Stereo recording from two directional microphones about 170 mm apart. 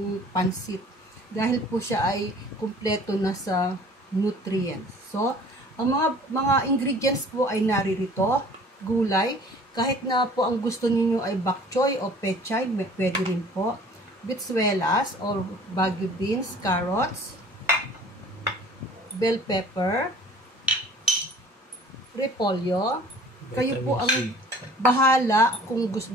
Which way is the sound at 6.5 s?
20° left (ahead or behind).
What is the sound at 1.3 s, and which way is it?
A woman's voice, 15° left (ahead or behind).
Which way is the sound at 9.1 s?
20° left (ahead or behind).